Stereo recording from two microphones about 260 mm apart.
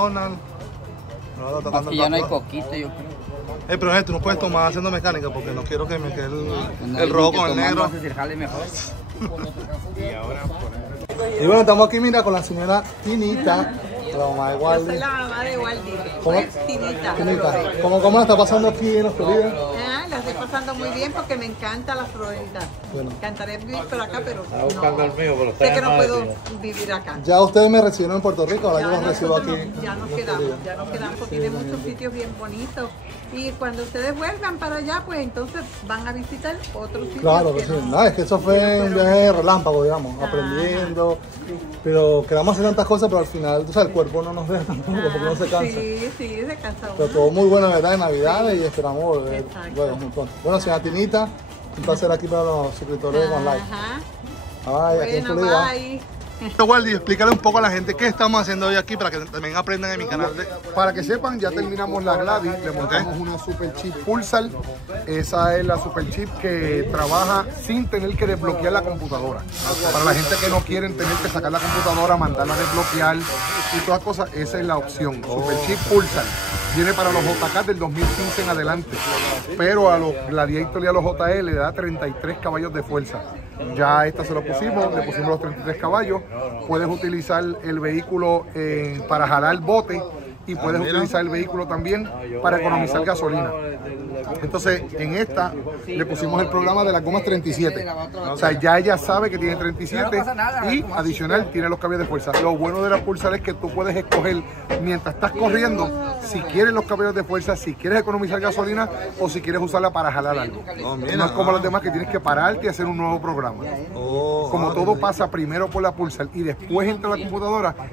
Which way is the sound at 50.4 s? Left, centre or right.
Centre.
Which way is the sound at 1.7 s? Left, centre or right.
Left.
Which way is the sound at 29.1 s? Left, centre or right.
Centre.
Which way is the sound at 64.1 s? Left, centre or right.
Centre.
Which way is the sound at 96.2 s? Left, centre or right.
Left.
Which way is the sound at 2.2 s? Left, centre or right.
Centre.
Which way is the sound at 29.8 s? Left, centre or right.
Centre.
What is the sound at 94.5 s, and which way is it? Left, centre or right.
Speech, centre.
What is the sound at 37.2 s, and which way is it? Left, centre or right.
Speech, centre.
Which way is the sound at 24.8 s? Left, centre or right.
Right.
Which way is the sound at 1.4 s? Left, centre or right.
Centre.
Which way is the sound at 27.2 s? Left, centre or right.
Centre.